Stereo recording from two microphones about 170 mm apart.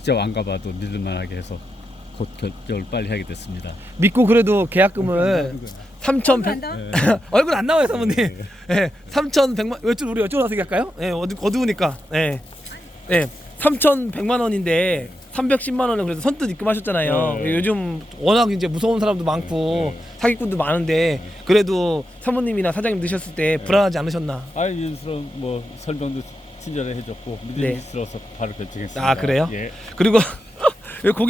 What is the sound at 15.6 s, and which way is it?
A man's voice, 5° left (ahead or behind).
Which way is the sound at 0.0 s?
80° left.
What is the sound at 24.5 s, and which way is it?
Speech, 45° left (ahead or behind).